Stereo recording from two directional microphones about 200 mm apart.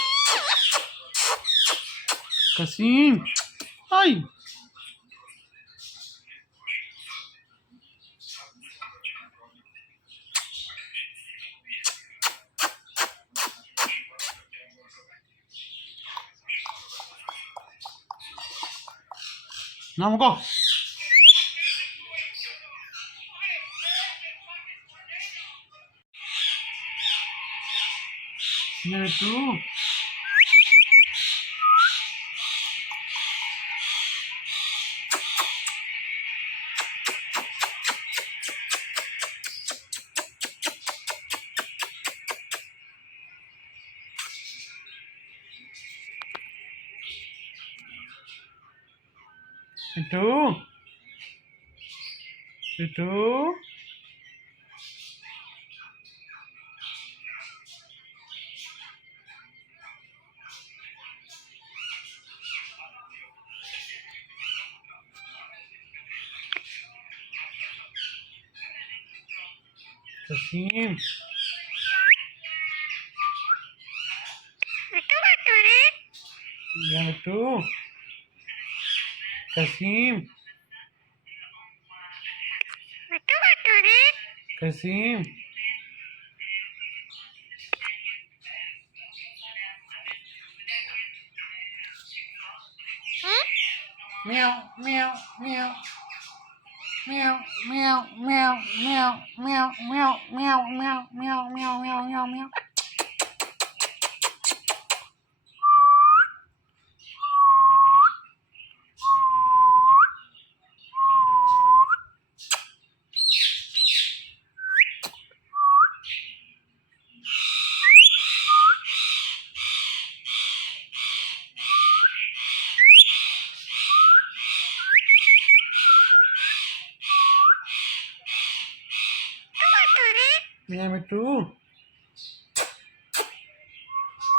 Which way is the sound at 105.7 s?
10° right (ahead or behind).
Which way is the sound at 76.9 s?
40° right (ahead or behind).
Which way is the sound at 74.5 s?
15° right (ahead or behind).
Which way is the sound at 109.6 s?
10° right (ahead or behind).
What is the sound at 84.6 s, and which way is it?
Speech, 35° right (ahead or behind).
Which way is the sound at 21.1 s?
25° right (ahead or behind).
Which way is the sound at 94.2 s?
40° right (ahead or behind).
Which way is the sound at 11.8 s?
5° right (ahead or behind).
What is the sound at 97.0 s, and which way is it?
Speech, 35° right (ahead or behind).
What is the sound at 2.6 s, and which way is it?
Speech, centre (ahead or behind).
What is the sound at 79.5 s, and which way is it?
Speech, 35° right (ahead or behind).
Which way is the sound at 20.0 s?
5° right (ahead or behind).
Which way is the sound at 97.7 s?
25° right (ahead or behind).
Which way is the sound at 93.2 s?
10° right (ahead or behind).